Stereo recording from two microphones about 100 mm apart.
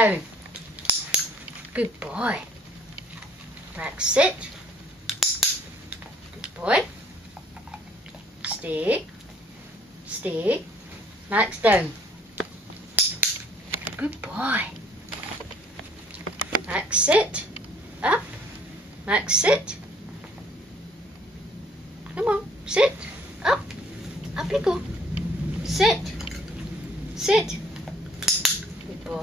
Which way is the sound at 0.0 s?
15° right (ahead or behind).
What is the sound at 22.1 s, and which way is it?
Baby cry, 10° right (ahead or behind).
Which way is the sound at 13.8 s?
15° right (ahead or behind).